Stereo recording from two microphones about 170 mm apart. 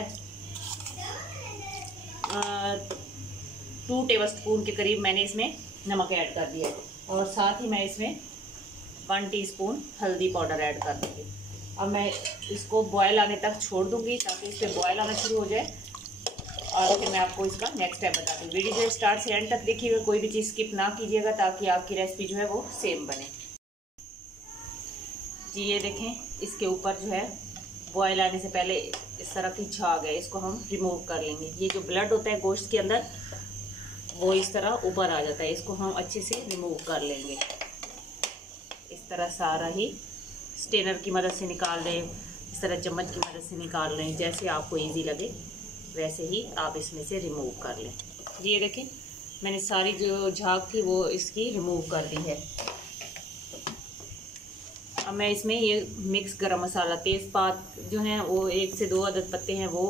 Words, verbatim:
Two tablespoon के करीब मैंने इसमें नमक ऐड कर दिया है और साथ ही मैं इसमें वन टीस्पून हल्दी पाउडर ऐड कर दूँगी। अब मैं इसको बॉयल आने तक छोड़ दूँगी ताकि इस पर बॉयल आना शुरू हो जाए और फिर मैं आपको इसका नेक्स्ट स्टेप बताती हूँ। वीडियो जो स्टार्ट से एंड तक देखिएगा, कोई भी चीज़ स्किप ना कीजिएगा ताकि आपकी रेसिपी जो है वो सेम बने। जी ये देखें, इसके ऊपर जो है बॉयल आने से पहले इस तरह की झाग है, इसको हम रिमूव कर लेंगे। ये जो ब्लड होता है गोश्त के अंदर वो इस तरह ऊपर आ जाता है, इसको हम अच्छे से रिमूव कर लेंगे। इस तरह सारा ही स्टेनर की मदद से निकाल लें, इस तरह चम्मच की मदद से निकाल लें, जैसे आपको इजी लगे वैसे ही आप इसमें से रिमूव कर लें। जी ये देखें, मैंने सारी जो झाग थी वो इसकी रिमूव कर दी है। अब मैं इसमें ये मिक्स गरम मसाला, तेज़पात जो हैं वो एक से दो अदद पत्ते हैं वो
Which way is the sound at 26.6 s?
Centre (ahead or behind).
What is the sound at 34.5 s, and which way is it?
Speech, 35° left (ahead or behind).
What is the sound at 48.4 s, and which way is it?
Speech, 30° left (ahead or behind).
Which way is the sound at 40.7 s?
5° left (ahead or behind).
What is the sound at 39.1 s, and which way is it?
Speech, 10° right (ahead or behind).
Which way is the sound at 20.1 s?
10° right (ahead or behind).